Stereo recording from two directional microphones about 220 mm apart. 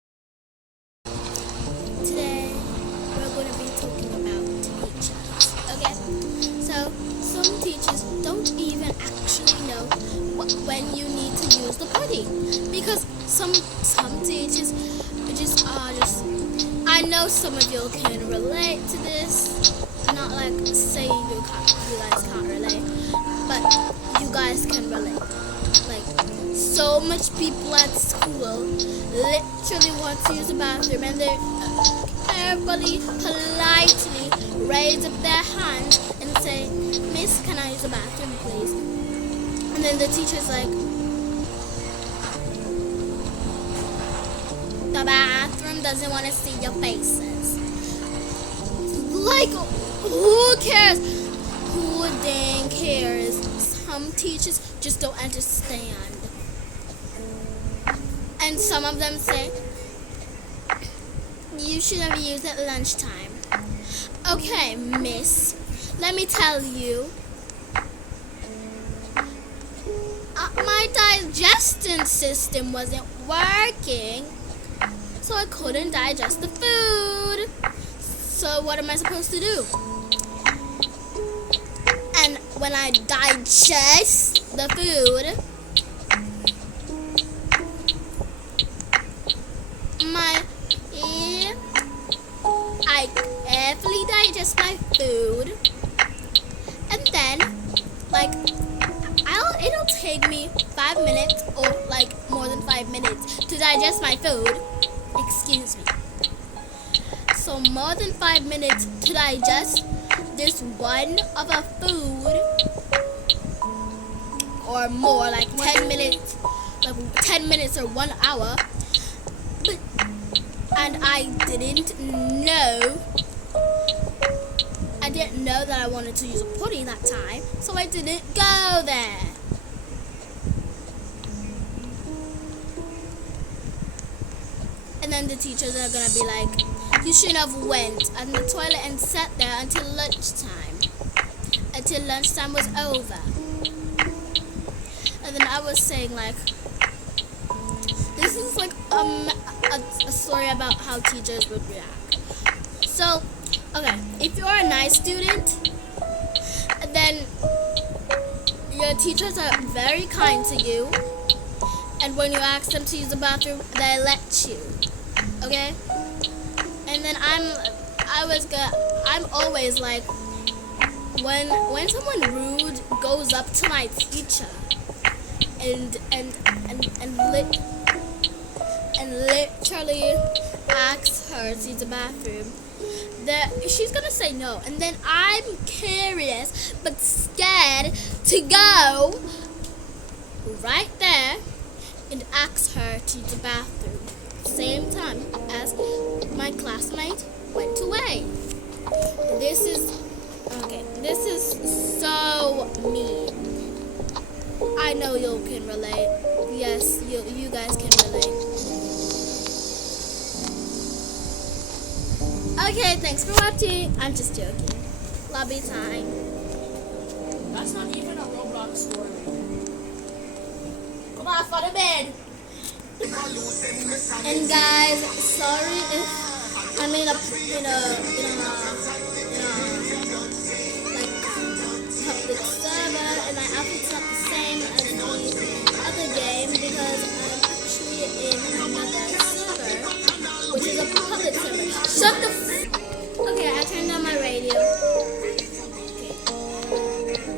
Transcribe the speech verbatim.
Today we're going to be talking about teachers. Okay, so some teachers don't even actually know what, when you need to use the potty, because some some teachers just are just. I know some of you can relate to this. Not like saying you can't, you guys can't relate, but you guys can relate. Like, so much people at school literally want to use the bathroom, and they carefully, politely raise up their hand and say, "Miss, can I use the bathroom, please?" And then the teacher's like, "The bathroom doesn't want to see your faces." Like, who cares? Who dang cares? Some teachers just don't understand. And some of them say, "You should have used it at lunchtime." Okay, miss, let me tell you. Uh, my digestion system wasn't working, so I couldn't digest the food. So what am I supposed to do? And when I digest the food, my I carefully digest my food, and then like I'll it'll take me five minutes or like more than five minutes to digest my food. Excuse me. So more than five minutes to digest this one of a food, or more, like ten minutes, like ten minutes or one hour. But, and I didn't know, I didn't know that I wanted to use a potty that time, so I didn't go there. And then the teachers are gonna be like, "You shouldn't have went on the toilet and sat there until lunchtime. Until lunchtime was over." And then I was saying like, this is like um a, a story about how teachers would react. So, okay, if you're a nice student, then your teachers are very kind to you. And when you ask them to use the bathroom, they let you. Okay? And then I'm, I was gonna, I'm always like, when when someone rude goes up to my teacher, and and and and lit and literally asks her to use the bathroom, that she's gonna say no. And then I'm curious but scared to go right there and ask her to use the bathroom. Same time as my classmate went away. This is okay. This is so mean. I know you can relate. Yes, you you guys can relate. Okay, thanks for watching. I'm just joking. Lobby time. That's not even a Roblox story. Come on, for the bed. And guys, sorry if I'm in a, in a, in a, in a, like, public server, and my outfit's not the same as the other game, because I'm actually in another server, which is a public server. Shut the f- Okay, I turned on my radio. Okay.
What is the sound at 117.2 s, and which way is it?
A woman's voice, 5° right (ahead or behind).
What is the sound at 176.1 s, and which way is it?
A woman's voice, 50° right (ahead or behind).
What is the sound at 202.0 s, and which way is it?
Speech, centre (ahead or behind).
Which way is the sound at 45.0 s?
5° right (ahead or behind).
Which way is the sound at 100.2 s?
45° right (ahead or behind).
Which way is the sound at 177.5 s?
50° right (ahead or behind).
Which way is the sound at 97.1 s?
5° right (ahead or behind).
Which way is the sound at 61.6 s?
5° right (ahead or behind).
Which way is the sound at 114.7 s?
5° right (ahead or behind).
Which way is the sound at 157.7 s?
25° right (ahead or behind).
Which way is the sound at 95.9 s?
55° right (ahead or behind).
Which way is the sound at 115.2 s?
5° right (ahead or behind).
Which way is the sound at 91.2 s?
50° right (ahead or behind).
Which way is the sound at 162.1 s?
Centre (ahead or behind).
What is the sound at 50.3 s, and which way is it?
Music, 5° right (ahead or behind).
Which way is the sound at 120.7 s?
5° right (ahead or behind).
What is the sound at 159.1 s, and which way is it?
A child's voice, 5° right (ahead or behind).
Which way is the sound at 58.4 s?
Centre (ahead or behind).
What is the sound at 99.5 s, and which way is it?
Music, 50° right (ahead or behind).